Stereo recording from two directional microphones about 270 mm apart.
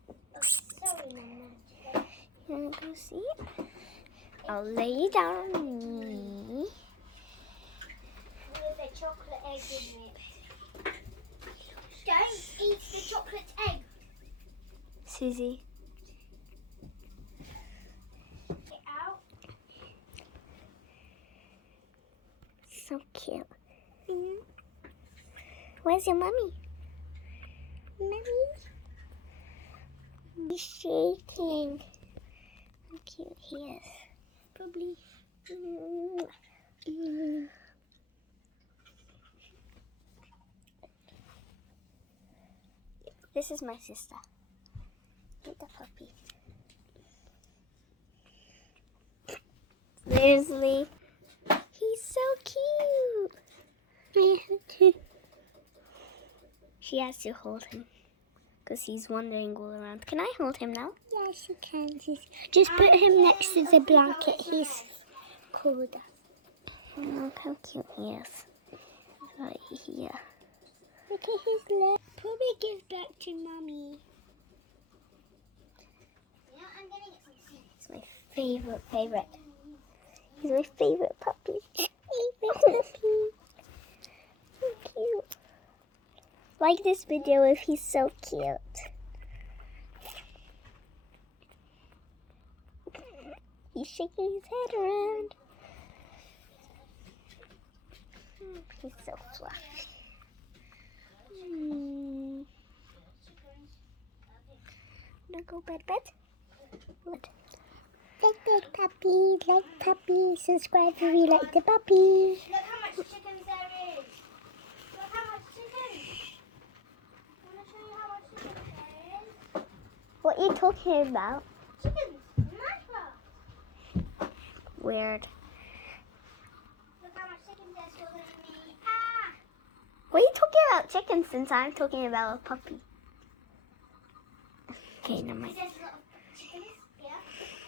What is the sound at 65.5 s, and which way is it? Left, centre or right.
A child's voice, right.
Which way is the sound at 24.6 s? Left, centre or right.
Right.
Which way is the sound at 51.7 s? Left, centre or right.
Centre.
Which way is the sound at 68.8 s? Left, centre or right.
Centre.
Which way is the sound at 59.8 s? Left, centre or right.
Centre.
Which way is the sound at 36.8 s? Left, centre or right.
Right.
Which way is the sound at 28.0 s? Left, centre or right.
Right.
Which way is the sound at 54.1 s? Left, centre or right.
Right.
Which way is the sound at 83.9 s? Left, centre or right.
Centre.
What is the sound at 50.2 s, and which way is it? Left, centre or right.
Speech, left.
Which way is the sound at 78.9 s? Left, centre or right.
Centre.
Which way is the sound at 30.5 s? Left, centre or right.
Centre.